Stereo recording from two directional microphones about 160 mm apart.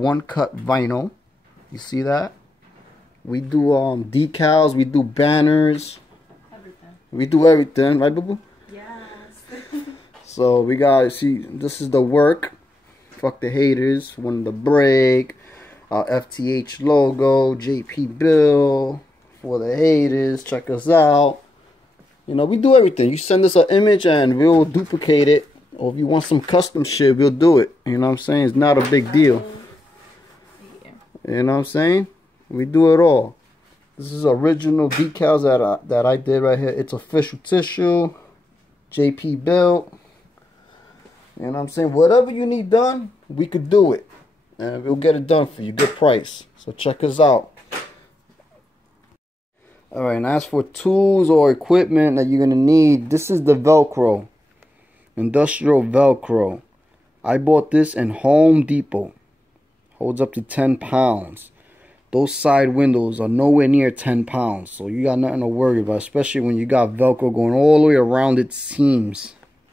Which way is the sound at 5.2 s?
40° left (ahead or behind).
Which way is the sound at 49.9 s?
10° left (ahead or behind).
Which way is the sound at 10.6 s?
15° left (ahead or behind).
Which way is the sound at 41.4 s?
15° left (ahead or behind).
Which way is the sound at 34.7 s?
10° left (ahead or behind).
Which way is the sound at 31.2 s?
20° left (ahead or behind).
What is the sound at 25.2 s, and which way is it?
Speech, 30° left (ahead or behind).